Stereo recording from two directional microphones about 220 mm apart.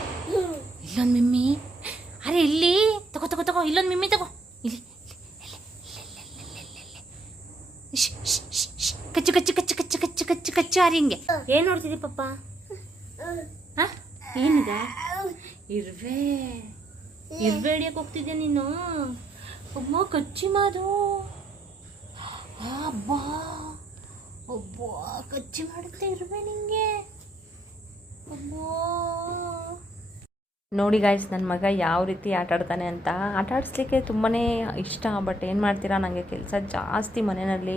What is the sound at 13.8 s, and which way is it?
Speech, 15° right (ahead or behind).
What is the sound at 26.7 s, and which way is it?
Speech, 40° right (ahead or behind).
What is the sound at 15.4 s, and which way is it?
Speech, 35° right (ahead or behind).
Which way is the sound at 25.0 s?
40° right (ahead or behind).